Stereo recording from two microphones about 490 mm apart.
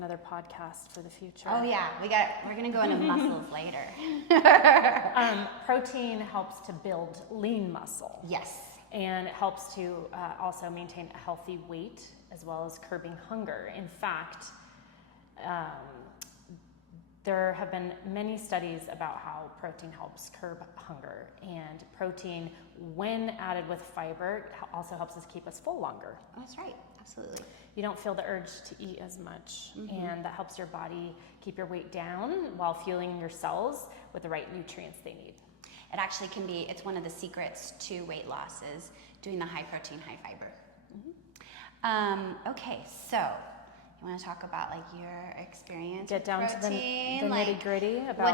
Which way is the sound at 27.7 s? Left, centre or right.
Left.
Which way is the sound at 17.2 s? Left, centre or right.
Left.